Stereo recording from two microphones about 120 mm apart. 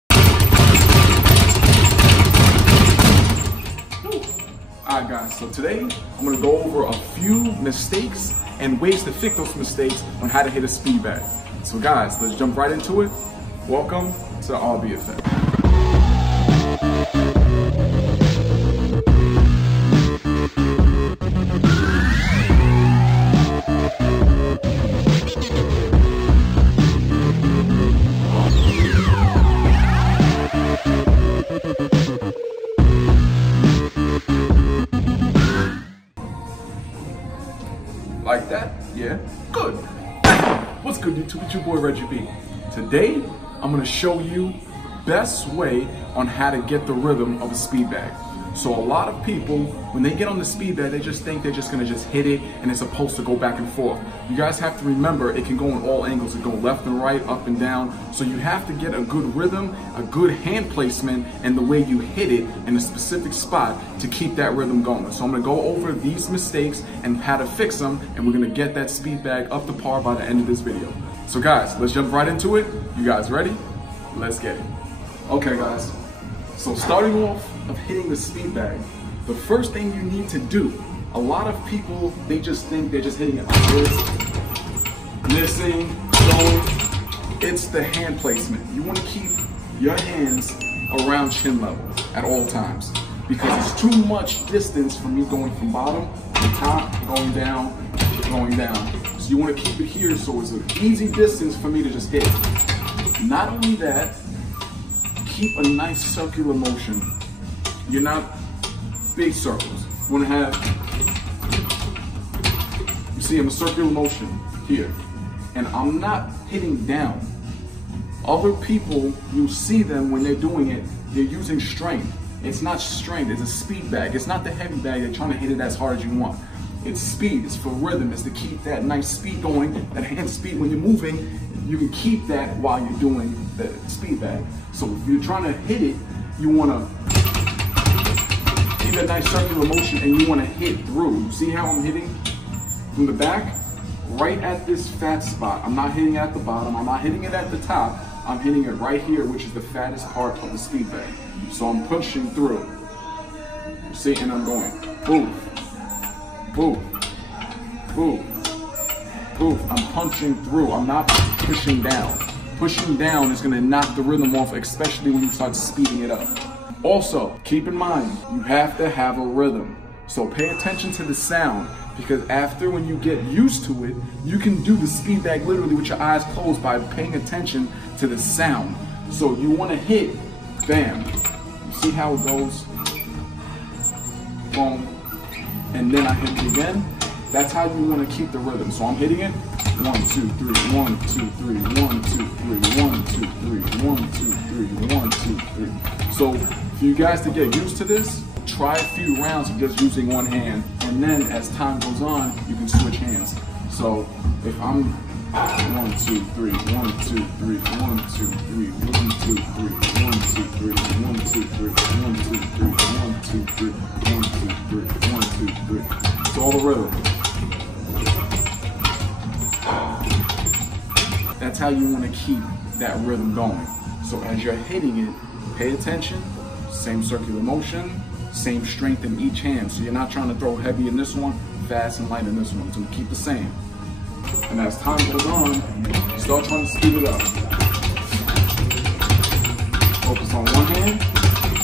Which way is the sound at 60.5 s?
5° left (ahead or behind).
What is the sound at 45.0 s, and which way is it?
A man's voice, 15° left (ahead or behind).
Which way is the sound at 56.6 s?
5° left (ahead or behind).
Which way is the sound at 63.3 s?
10° left (ahead or behind).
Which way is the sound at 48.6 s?
15° left (ahead or behind).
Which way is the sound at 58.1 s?
10° left (ahead or behind).